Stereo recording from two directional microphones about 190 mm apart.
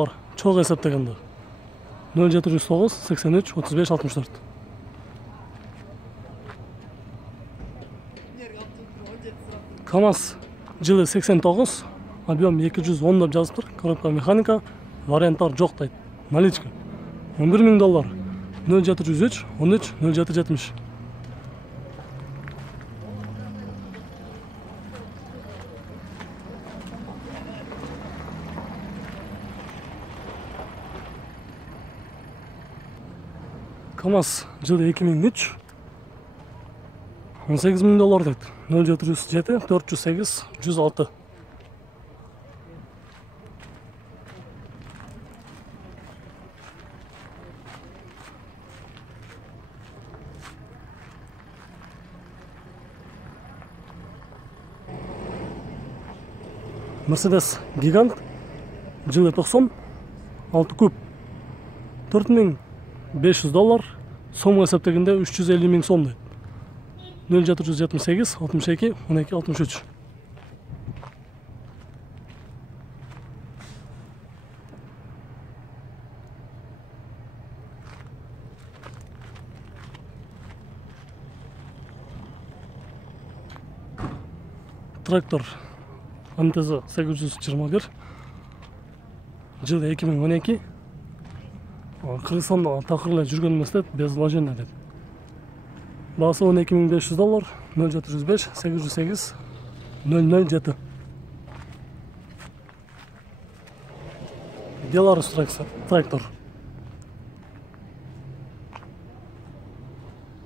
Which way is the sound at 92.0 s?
10° right (ahead or behind).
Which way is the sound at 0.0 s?
Centre (ahead or behind).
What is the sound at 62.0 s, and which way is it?
Speech, 15° right (ahead or behind).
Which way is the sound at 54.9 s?
45° left (ahead or behind).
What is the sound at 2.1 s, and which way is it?
Speech, 5° right (ahead or behind).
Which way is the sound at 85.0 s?
Centre (ahead or behind).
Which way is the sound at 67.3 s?
5° right (ahead or behind).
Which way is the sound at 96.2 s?
10° right (ahead or behind).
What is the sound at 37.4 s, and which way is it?
Speech, centre (ahead or behind).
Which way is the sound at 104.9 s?
20° right (ahead or behind).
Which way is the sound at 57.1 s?
15° right (ahead or behind).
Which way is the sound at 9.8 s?
5° right (ahead or behind).